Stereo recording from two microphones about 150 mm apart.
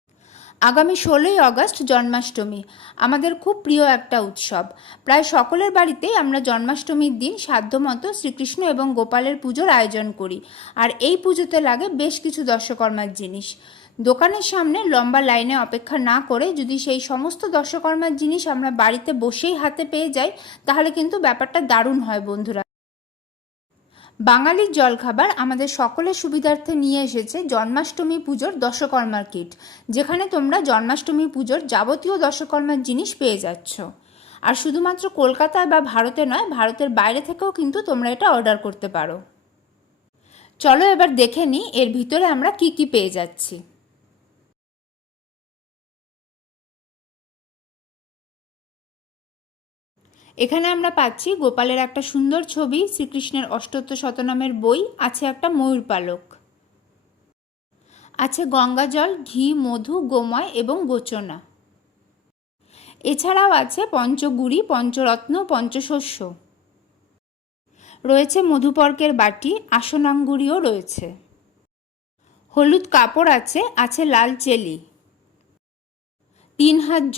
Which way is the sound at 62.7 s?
45° left (ahead or behind).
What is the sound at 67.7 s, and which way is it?
A woman's voice, 50° left (ahead or behind).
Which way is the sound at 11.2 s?
30° left (ahead or behind).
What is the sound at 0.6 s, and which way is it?
A woman's voice, 50° left (ahead or behind).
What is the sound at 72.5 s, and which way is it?
A woman's voice, 45° left (ahead or behind).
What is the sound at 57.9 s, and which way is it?
A woman's voice, 50° left (ahead or behind).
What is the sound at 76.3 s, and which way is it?
A woman's voice, 45° left (ahead or behind).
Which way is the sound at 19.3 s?
40° left (ahead or behind).